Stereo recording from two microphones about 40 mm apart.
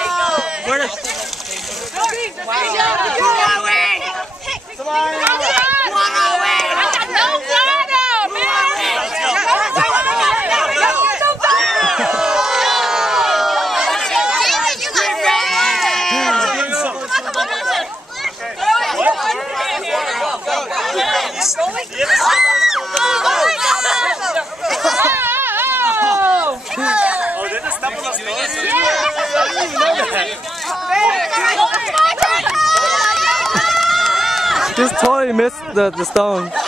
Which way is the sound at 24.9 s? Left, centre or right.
Right.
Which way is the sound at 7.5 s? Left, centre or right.
Centre.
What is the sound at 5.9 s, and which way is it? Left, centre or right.
Speech, centre.